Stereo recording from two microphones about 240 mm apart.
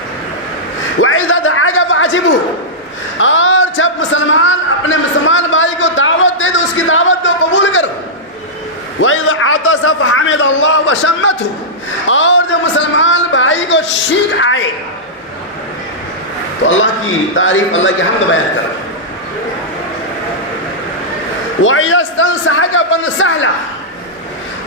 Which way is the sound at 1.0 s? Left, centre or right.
Left.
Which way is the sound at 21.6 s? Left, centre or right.
Left.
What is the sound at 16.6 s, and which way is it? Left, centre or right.
A man's voice, left.